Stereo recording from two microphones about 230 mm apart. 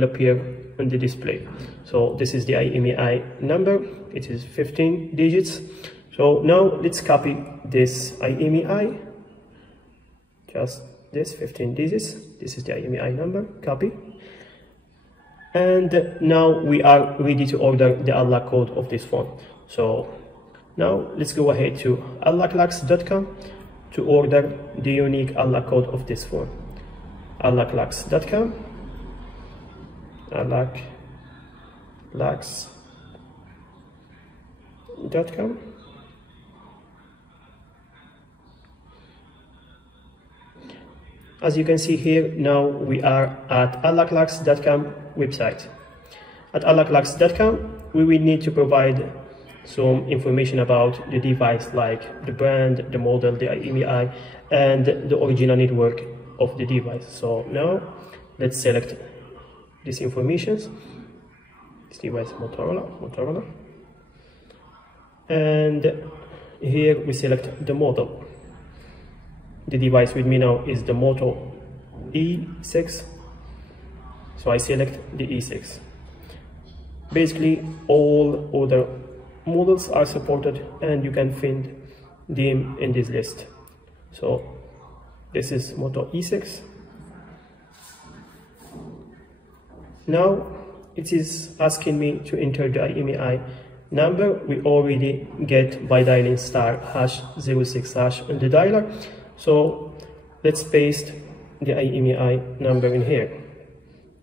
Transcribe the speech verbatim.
appear on the display. So this is the I M E I number. It is fifteen digits. So now let's copy this I M E I, just this fifteen digits. This is the I M E I number, copy. And now we are ready to order the unlock code of this phone. So now let's go ahead to unlock locks dot com to order the unique unlock code of this phone. unlock locks dot com, unlock locks dot com. As you can see here, now we are at unlock locks dot com website. At unlock locks dot com, we will need to provide some information about the device, like the brand, the model, the I M E I, and the original network of the device. So now let's select these informations. This device Motorola, Motorola, and here we select the model. The device with me now is the Moto E six, so I select the E six. Basically, all other models are supported, and you can find them in this list. So this is Moto E six. Now it is asking me to enter the I M E I number we already get by dialing star hash zero six hash on the dialer. So let's paste the I M E I number in here.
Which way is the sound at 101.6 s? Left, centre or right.
Centre.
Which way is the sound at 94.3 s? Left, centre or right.
Left.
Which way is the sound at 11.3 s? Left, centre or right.
Left.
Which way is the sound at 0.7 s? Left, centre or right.
Centre.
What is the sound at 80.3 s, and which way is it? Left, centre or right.
Speech, left.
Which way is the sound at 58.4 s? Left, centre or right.
Centre.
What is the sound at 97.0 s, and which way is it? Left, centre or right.
A man's voice, centre.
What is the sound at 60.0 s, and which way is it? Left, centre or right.
Speech, left.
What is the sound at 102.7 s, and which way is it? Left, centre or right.
A man's voice, left.